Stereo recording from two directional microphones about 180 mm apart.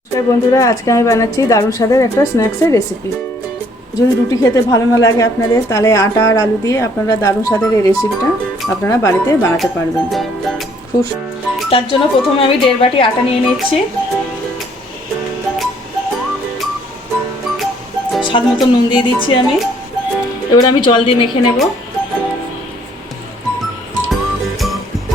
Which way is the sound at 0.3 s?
20° left (ahead or behind).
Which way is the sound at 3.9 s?
20° left (ahead or behind).